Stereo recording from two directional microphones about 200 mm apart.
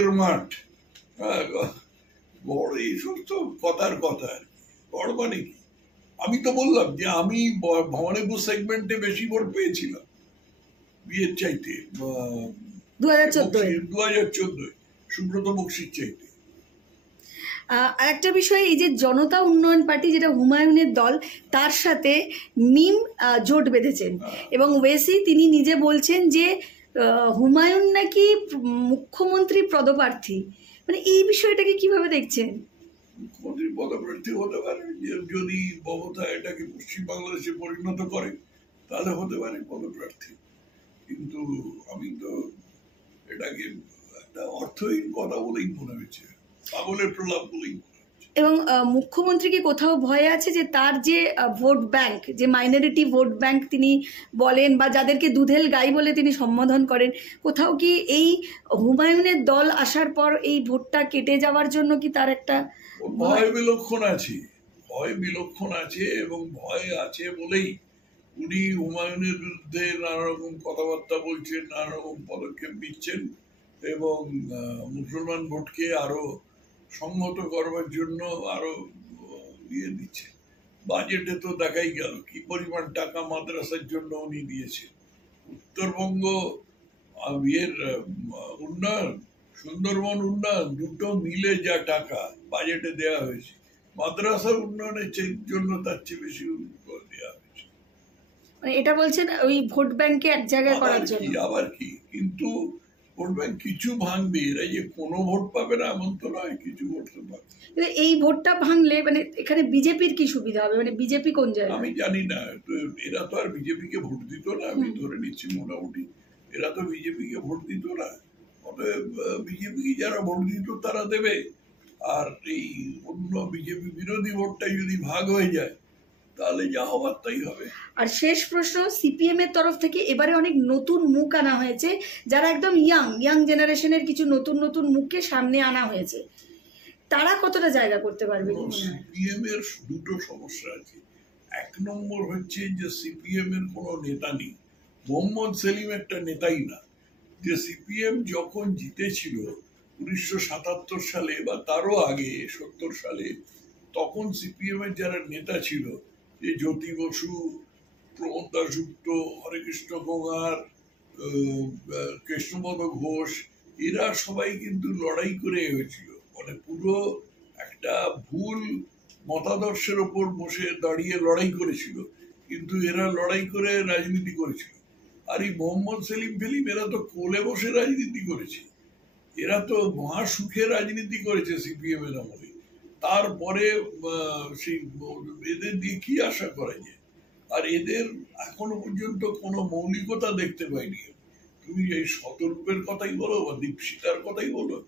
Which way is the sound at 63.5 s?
Centre (ahead or behind).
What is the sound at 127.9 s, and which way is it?
Speech, 55° right (ahead or behind).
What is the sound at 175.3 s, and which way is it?
A man's voice, 5° left (ahead or behind).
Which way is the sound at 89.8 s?
Centre (ahead or behind).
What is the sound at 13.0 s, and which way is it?
A woman's voice, 45° right (ahead or behind).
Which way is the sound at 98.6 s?
60° right (ahead or behind).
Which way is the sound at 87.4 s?
5° left (ahead or behind).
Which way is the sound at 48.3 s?
45° right (ahead or behind).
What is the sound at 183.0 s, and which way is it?
A man's voice, 5° left (ahead or behind).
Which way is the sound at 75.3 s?
Centre (ahead or behind).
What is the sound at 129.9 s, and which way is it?
A woman's voice, 60° right (ahead or behind).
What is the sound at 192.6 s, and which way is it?
A man's voice, 5° left (ahead or behind).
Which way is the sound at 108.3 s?
60° right (ahead or behind).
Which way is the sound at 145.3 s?
5° left (ahead or behind).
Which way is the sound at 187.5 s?
5° left (ahead or behind).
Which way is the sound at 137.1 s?
60° right (ahead or behind).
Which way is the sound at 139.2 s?
5° left (ahead or behind).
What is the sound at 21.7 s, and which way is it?
A child's voice, 45° right (ahead or behind).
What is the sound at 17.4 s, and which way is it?
A woman's voice, 45° right (ahead or behind).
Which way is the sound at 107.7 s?
60° right (ahead or behind).